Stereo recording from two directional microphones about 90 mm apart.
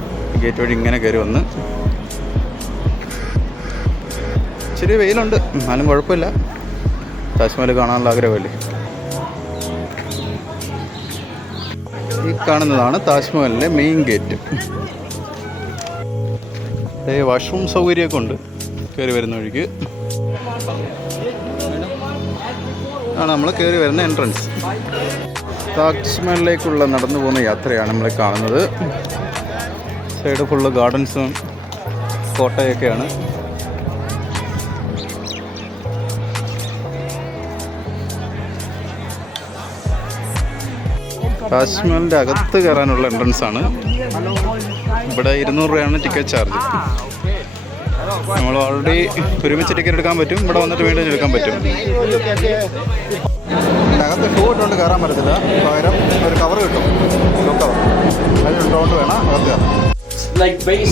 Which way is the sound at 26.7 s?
25° right (ahead or behind).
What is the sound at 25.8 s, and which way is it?
Speech, 10° right (ahead or behind).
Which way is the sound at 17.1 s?
10° right (ahead or behind).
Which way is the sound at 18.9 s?
5° left (ahead or behind).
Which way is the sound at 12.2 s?
10° right (ahead or behind).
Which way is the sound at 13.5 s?
25° right (ahead or behind).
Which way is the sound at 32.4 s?
10° left (ahead or behind).